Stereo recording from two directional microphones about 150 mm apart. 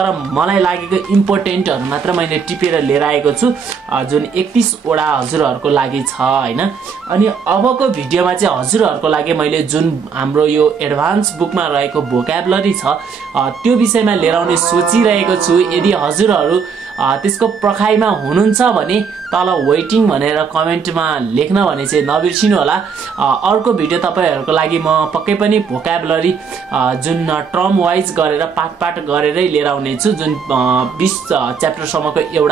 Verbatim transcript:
मलाई लागेको इम्पोर्टेन्टहरु मात्र मैले टिपेर लिएर आएको छु जुन एकतीस वटा हजुरहरुको लागि छ हैन। अनि अबको भिडियोमा चाहिँ हजुरहरुको लागि मैले जुन हाम्रो यो एडभान्स बुकमा रहेको भोक्याबुलरी छ त्यो विषयमा लिएर आउने सोचिरहेको छु। यदि हजुरहरु त्यसको प्रखाइमा हुनुहुन्छ भने तल वेटिङ भनेर कमेन्टमा लेख्न भने चाहिँ नबिर्सिनु होला। अर्को भिडियो तपाईहरुको लागि म पक्कै पनि भोक्याबुलरी जुन टर्म वाइज गरेर पाठ पाठ गरेरै लिएर आउने छु जुन बीस च्याप्टर सम्मको एउटा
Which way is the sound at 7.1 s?
20° right (ahead or behind).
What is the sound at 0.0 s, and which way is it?
Speech, 5° right (ahead or behind).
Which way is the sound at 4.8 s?
10° right (ahead or behind).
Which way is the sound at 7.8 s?
5° right (ahead or behind).